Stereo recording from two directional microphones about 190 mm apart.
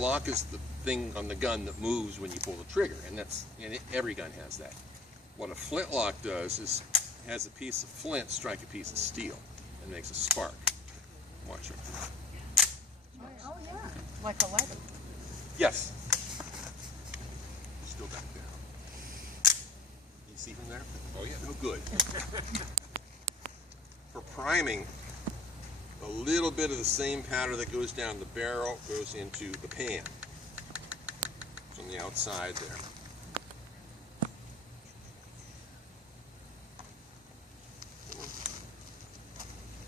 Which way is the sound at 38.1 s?
50° right (ahead or behind).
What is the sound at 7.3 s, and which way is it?
Speech, 5° right (ahead or behind).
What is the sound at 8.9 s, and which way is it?
Speech, 35° right (ahead or behind).